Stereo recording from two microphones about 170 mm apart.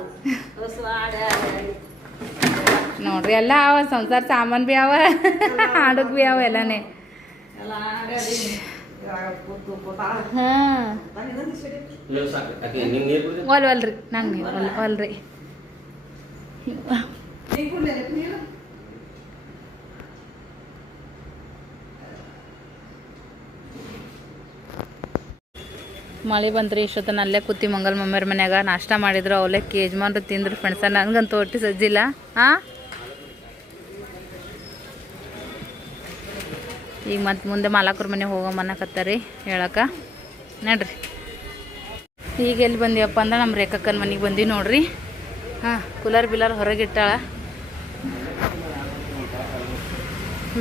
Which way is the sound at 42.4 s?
15° right (ahead or behind).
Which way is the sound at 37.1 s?
10° right (ahead or behind).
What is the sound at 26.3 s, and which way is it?
A woman's voice, 35° right (ahead or behind).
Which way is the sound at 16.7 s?
45° right (ahead or behind).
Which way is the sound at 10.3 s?
40° right (ahead or behind).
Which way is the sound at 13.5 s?
20° right (ahead or behind).